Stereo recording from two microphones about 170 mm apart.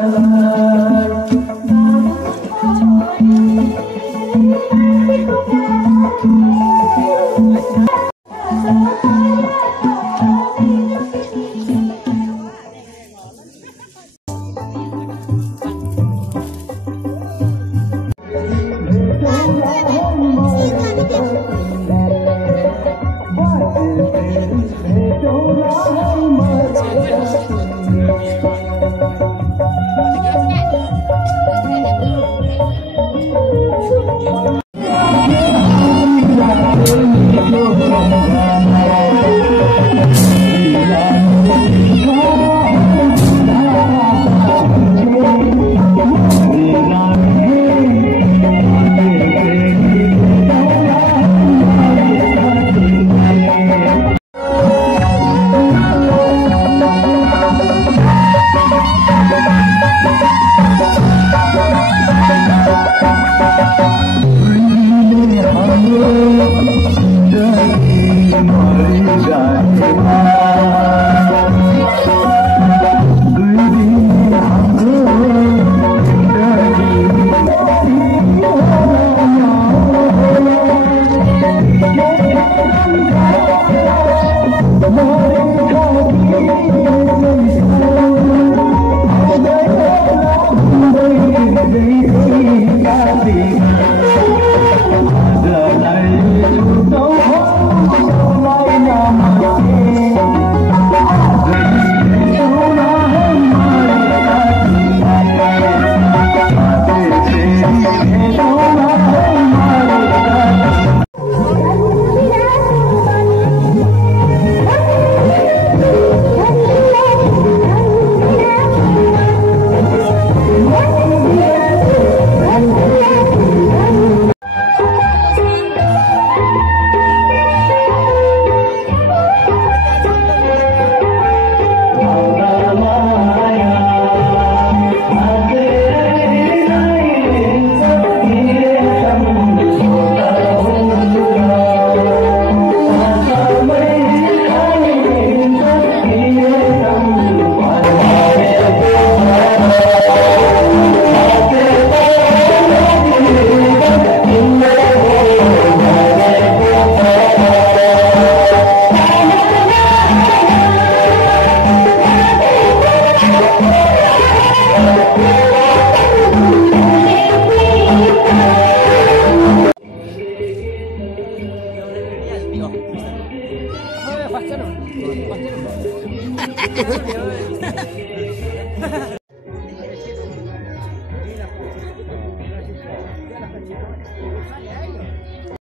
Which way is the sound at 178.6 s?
10° left (ahead or behind).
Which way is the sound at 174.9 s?
45° right (ahead or behind).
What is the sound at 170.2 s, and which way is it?
Music, 50° right (ahead or behind).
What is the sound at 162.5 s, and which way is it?
Music, 45° left (ahead or behind).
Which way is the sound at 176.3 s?
5° left (ahead or behind).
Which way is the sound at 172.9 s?
45° right (ahead or behind).